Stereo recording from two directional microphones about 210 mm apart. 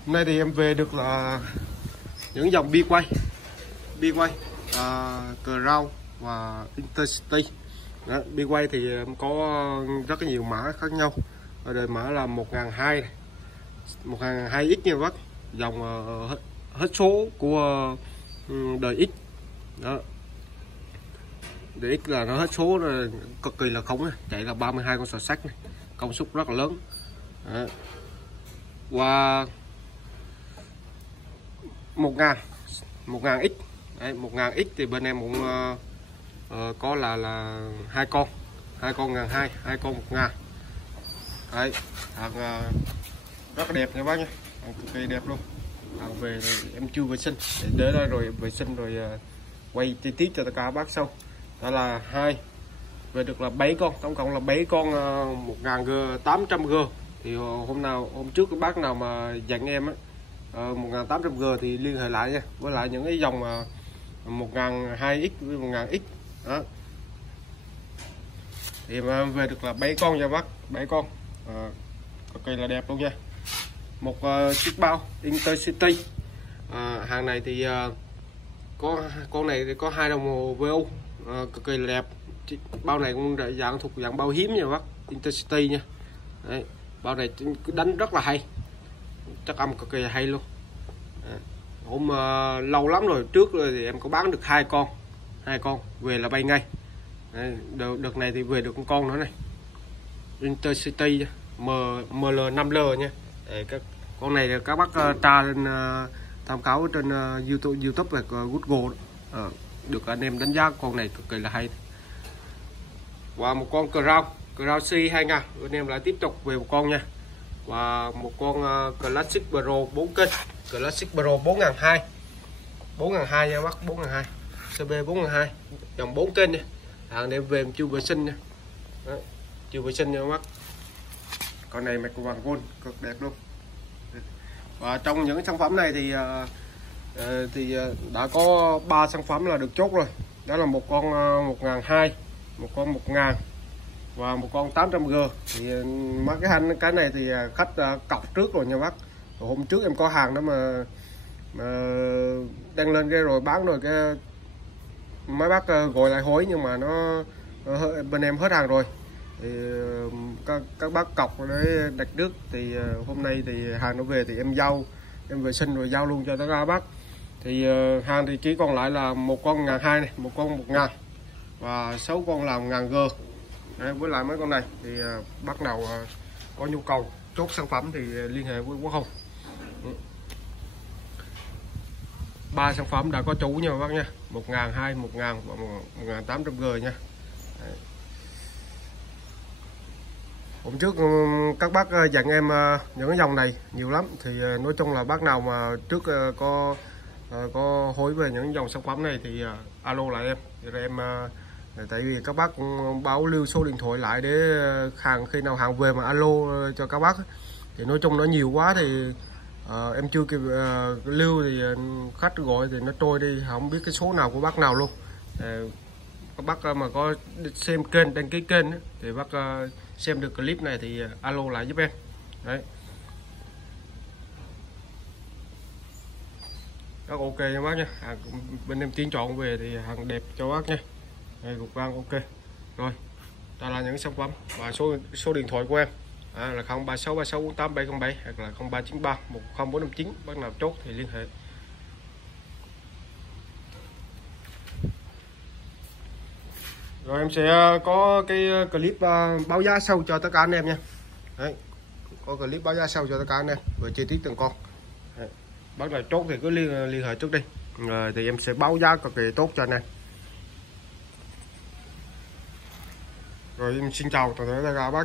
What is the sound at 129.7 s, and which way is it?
Speech, centre (ahead or behind).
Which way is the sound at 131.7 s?
5° right (ahead or behind).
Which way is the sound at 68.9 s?
5° right (ahead or behind).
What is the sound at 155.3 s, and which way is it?
A man's voice, 15° right (ahead or behind).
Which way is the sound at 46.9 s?
5° right (ahead or behind).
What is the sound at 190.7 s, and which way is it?
A man's voice, 15° right (ahead or behind).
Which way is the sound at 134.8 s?
Centre (ahead or behind).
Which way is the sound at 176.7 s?
10° right (ahead or behind).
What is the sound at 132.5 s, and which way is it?
Speech, 15° right (ahead or behind).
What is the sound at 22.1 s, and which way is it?
A man's voice, 10° right (ahead or behind).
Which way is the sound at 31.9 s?
10° right (ahead or behind).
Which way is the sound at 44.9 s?
Centre (ahead or behind).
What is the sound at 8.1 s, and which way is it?
Speech, 10° right (ahead or behind).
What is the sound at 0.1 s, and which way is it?
Speech, 5° right (ahead or behind).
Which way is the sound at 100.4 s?
5° right (ahead or behind).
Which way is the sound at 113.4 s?
5° right (ahead or behind).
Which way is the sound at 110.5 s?
10° right (ahead or behind).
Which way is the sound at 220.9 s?
Centre (ahead or behind).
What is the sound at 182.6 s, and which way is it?
A man's voice, 5° right (ahead or behind).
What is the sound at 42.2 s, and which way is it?
Speech, 5° right (ahead or behind).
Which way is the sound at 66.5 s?
5° right (ahead or behind).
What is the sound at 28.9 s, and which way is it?
A man's voice, 5° right (ahead or behind).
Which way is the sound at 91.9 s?
10° right (ahead or behind).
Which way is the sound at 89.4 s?
5° right (ahead or behind).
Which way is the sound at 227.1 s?
10° right (ahead or behind).